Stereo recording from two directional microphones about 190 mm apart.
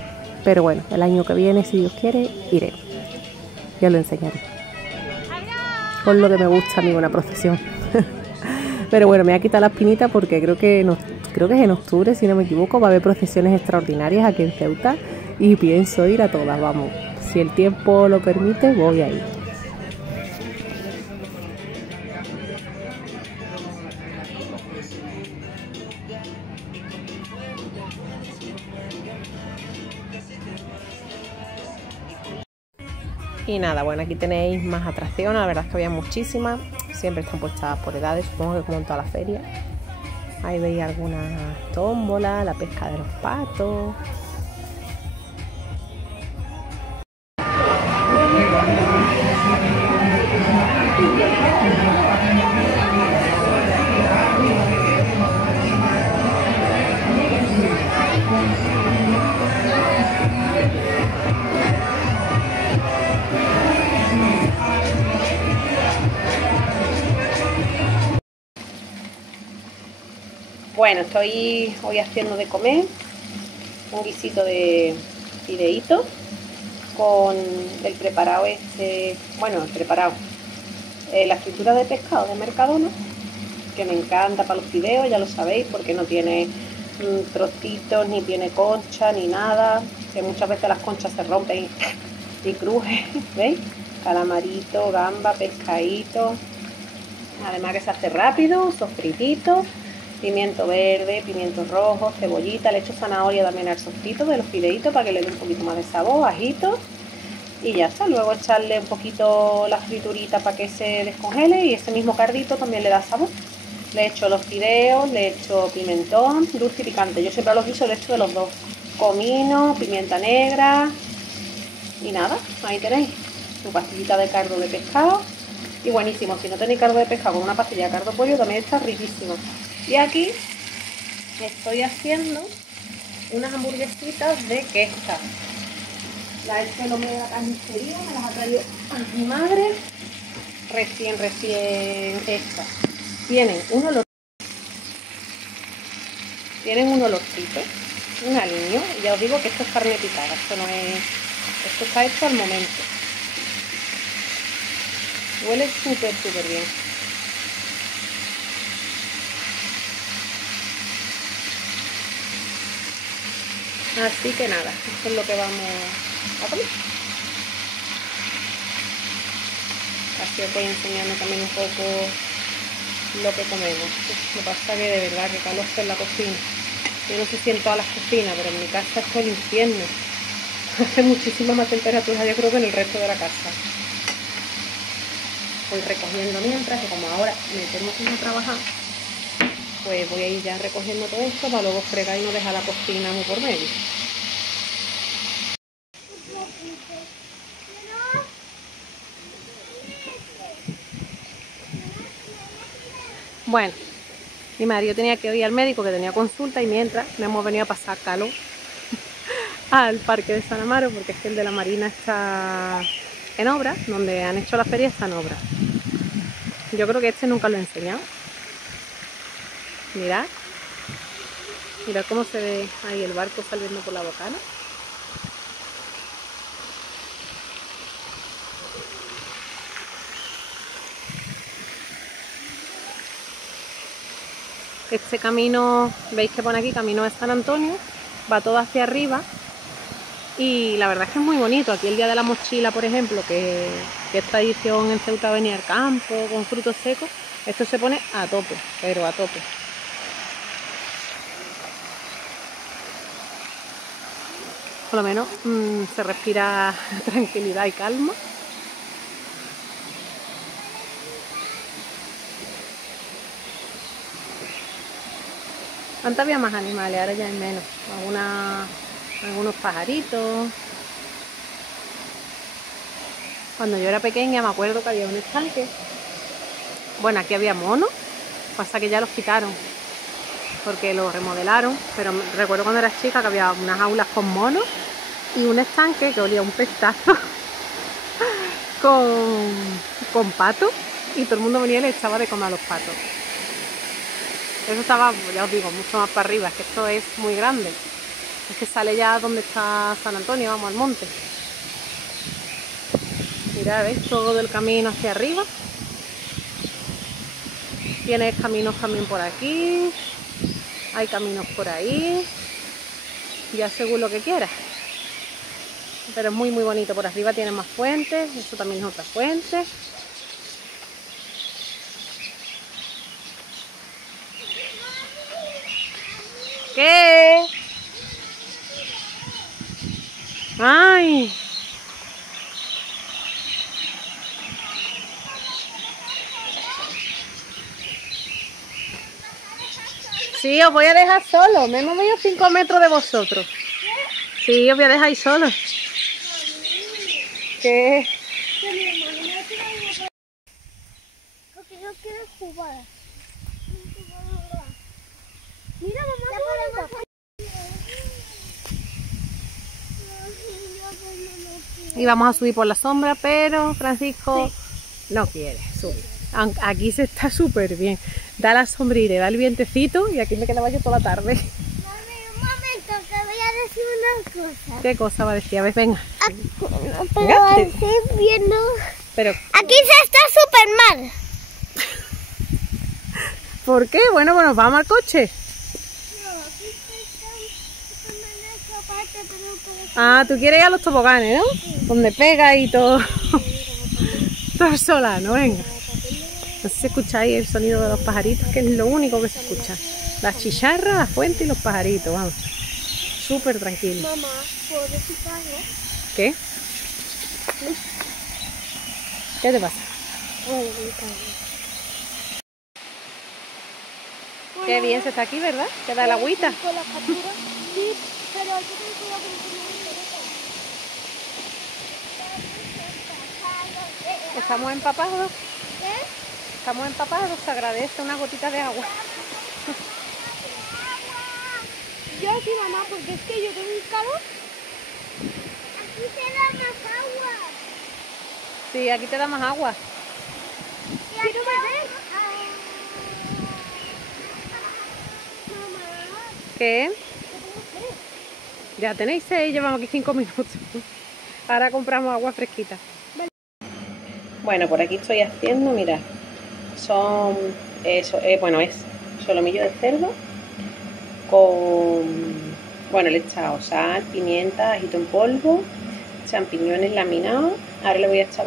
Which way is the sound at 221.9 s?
Centre (ahead or behind).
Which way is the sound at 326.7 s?
5° right (ahead or behind).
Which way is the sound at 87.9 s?
Centre (ahead or behind).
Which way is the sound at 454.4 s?
5° left (ahead or behind).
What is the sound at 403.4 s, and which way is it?
Speech, 5° left (ahead or behind).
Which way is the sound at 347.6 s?
5° right (ahead or behind).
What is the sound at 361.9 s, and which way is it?
Speech, centre (ahead or behind).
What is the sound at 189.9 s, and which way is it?
Speech, 5° left (ahead or behind).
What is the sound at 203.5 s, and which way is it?
Speech, centre (ahead or behind).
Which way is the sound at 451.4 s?
15° left (ahead or behind).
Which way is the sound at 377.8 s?
30° left (ahead or behind).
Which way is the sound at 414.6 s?
5° left (ahead or behind).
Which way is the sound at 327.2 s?
10° left (ahead or behind).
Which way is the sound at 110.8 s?
5° left (ahead or behind).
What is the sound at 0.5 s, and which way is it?
Speech, 10° right (ahead or behind).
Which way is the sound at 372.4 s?
50° right (ahead or behind).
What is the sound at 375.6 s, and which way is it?
Speech, 20° right (ahead or behind).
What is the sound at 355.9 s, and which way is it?
Speech, 50° right (ahead or behind).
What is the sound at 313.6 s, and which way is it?
Speech, 10° right (ahead or behind).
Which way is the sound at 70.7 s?
Centre (ahead or behind).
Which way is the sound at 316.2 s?
10° right (ahead or behind).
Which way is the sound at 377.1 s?
5° left (ahead or behind).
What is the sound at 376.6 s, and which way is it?
A child's voice, 25° left (ahead or behind).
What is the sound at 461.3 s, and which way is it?
A woman's voice, 5° left (ahead or behind).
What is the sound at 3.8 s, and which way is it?
Speech, 10° right (ahead or behind).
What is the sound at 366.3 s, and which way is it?
Speech, 5° right (ahead or behind).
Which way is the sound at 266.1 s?
10° right (ahead or behind).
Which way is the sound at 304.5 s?
5° right (ahead or behind).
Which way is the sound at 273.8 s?
10° right (ahead or behind).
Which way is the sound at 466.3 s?
5° left (ahead or behind).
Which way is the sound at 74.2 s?
Centre (ahead or behind).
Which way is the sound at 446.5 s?
Centre (ahead or behind).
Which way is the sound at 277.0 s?
5° right (ahead or behind).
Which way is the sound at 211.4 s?
5° right (ahead or behind).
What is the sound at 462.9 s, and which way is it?
A woman's voice, 5° left (ahead or behind).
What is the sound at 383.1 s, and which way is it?
Speech, 10° right (ahead or behind).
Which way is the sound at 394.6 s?
Centre (ahead or behind).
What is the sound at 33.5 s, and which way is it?
Speech, centre (ahead or behind).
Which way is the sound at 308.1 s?
Centre (ahead or behind).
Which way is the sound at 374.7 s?
30° right (ahead or behind).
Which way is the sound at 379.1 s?
5° left (ahead or behind).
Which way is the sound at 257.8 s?
10° right (ahead or behind).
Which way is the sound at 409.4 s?
20° right (ahead or behind).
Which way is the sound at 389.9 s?
10° right (ahead or behind).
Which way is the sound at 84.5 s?
Centre (ahead or behind).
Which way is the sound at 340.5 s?
5° right (ahead or behind).